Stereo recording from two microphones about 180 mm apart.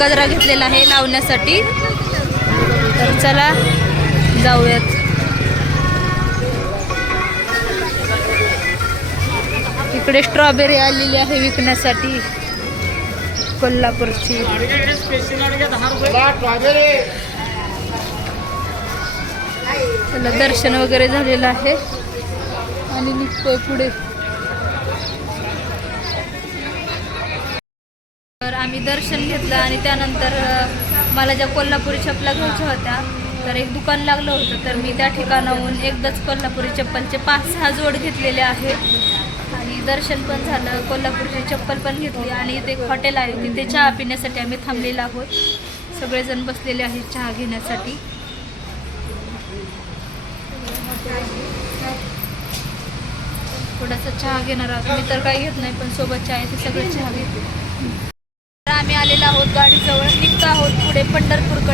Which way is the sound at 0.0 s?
Centre (ahead or behind).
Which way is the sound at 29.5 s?
5° left (ahead or behind).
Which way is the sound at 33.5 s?
5° left (ahead or behind).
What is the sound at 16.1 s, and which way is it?
Speech, 45° right (ahead or behind).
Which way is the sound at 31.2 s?
5° left (ahead or behind).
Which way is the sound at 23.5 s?
20° right (ahead or behind).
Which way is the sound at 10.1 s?
5° right (ahead or behind).